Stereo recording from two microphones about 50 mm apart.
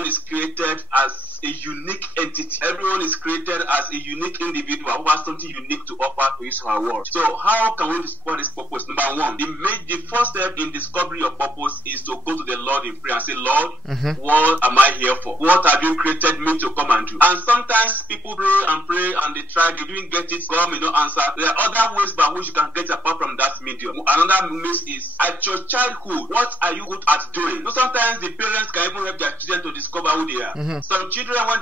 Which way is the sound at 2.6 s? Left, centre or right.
Right.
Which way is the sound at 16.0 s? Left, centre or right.
Right.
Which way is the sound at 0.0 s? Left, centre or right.
Right.